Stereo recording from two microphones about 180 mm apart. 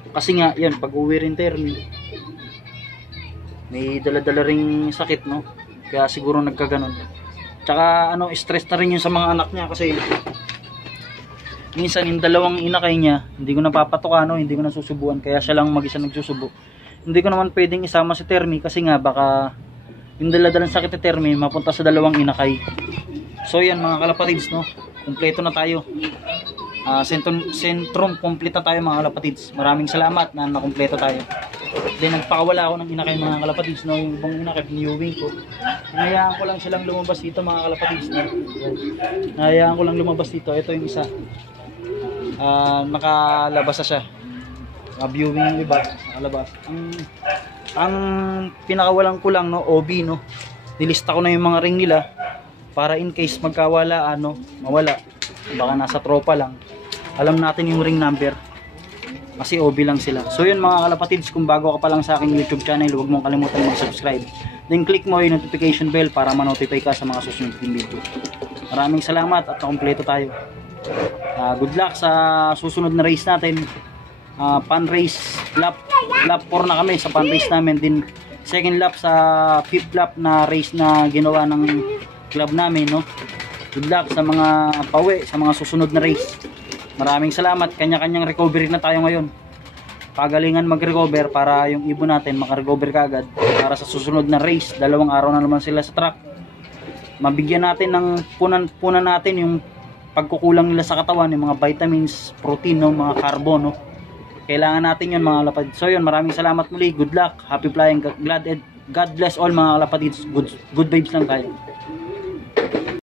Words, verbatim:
Kasi nga, yan, pag uwi rin tayo, may dala-dala ring sakit, no? Kaya siguro nagkaganon. Tsaka, ano, stress na rin yun sa mga anak niya kasi minsan yung dalawang inakay niya, hindi ko napapatuka, no? Hindi ko nasusubuan, kaya siya lang mag-isa nagsusubo. Hindi ko naman pwedeng isama si Termi kasi nga, baka yung dala-dalang sakit ni Termi mapunta sa dalawang inakay. So, yan, mga kalapatids, no? Kompleto na tayo. Uh, sentrum, sentrum complete na tayo mga kalapatids. Maraming salamat na nakompleto tayo. Then nagpakawala ako ng inakay mga kalapatids, no? Yung ibang inakay piniyuwing ko. Hinayaan ko lang silang lumabas dito mga kalapatids, no? Hinayaan ko lang lumabas dito. Ito yung isa, uh, nakalabas na siya. Uh, viewing yung iba nakalabas. Ang, ang pinakawalan ko lang, no, O B, no? Nilista ko na yung mga ring nila para in case magkawala, ano, mawala, baka nasa tropa lang, alam natin yung ring number kasi O B lang sila. So yun mga kalapatids, kung bago ka pa lang sa aking YouTube channel, huwag mong kalimutan mag-subscribe, then click mo yung notification bell para ma-notify ka sa mga susunod ng video. Maraming salamat at nakompleto tayo. Uh, good luck sa susunod na race natin. uh, Pan race lap, lap four na kami sa pan race namin, din second lap sa fifth lap na race na ginawa ng club namin, no? Good luck sa mga pauwi, sa mga susunod na race. Maraming salamat. Kanya-kanyang recovery na tayo ngayon. Pagalingan mag-recover para yung ibon natin makarecover kaagad para sa susunod na race. Dalawang araw na naman sila sa track. Mabigyan natin ng punan-punan natin yung pagkukulang nila sa katawan, yung mga vitamins, protein, no? Mga carbon, no? Kailangan natin yun mga kalapatids. So yun, maraming salamat muli. Good luck. Happy flying. God, God bless all mga kalapatids. Good, good vibes lang tayo.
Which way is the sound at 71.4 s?
20° left (ahead or behind).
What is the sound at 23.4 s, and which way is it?
Speech, 25° left (ahead or behind).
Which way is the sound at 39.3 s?
50° left (ahead or behind).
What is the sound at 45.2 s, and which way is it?
Speech, 35° left (ahead or behind).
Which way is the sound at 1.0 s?
35° left (ahead or behind).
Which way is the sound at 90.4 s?
15° left (ahead or behind).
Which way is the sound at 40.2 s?
30° left (ahead or behind).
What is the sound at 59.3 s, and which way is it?
Speech, 20° left (ahead or behind).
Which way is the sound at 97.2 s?
15° left (ahead or behind).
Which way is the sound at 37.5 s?
60° left (ahead or behind).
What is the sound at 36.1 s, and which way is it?
Speech, 50° left (ahead or behind).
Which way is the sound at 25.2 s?
15° left (ahead or behind).